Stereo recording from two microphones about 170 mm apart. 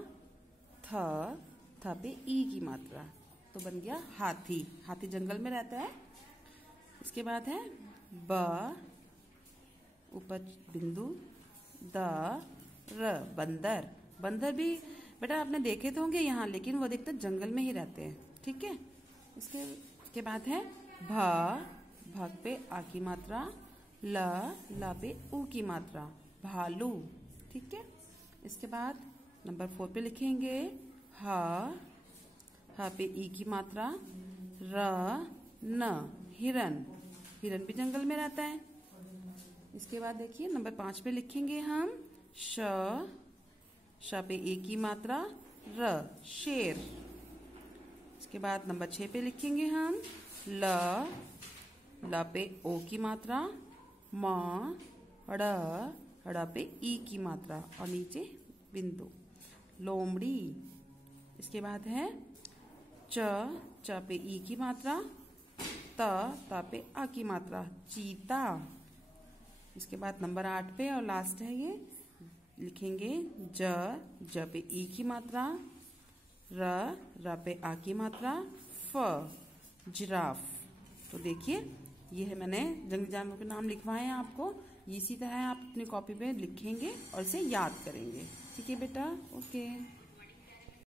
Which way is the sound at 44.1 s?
10° right (ahead or behind).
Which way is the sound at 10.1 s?
10° right (ahead or behind).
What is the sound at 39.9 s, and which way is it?
A woman's voice, 15° right (ahead or behind).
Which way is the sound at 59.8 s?
Centre (ahead or behind).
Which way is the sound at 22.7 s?
10° right (ahead or behind).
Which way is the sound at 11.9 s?
10° right (ahead or behind).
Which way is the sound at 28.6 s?
10° right (ahead or behind).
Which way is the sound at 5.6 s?
15° right (ahead or behind).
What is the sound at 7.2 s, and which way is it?
A woman's voice, 5° right (ahead or behind).